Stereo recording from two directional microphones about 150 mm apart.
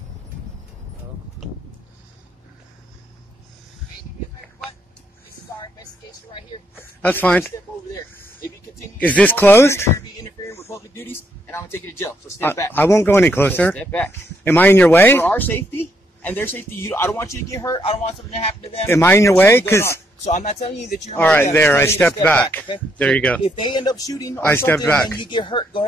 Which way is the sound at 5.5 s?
20° left (ahead or behind).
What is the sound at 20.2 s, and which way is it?
Speech, 55° left (ahead or behind).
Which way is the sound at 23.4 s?
30° left (ahead or behind).